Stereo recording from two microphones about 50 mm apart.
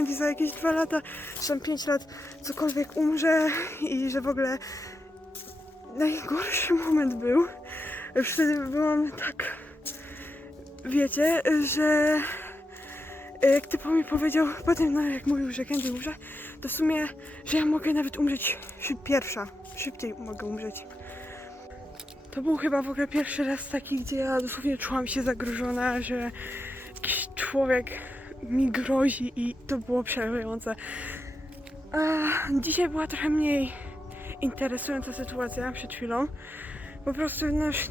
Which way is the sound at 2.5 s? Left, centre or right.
Left.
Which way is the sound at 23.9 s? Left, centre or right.
Right.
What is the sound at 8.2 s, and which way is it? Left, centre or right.
Speech, left.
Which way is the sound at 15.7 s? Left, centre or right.
Left.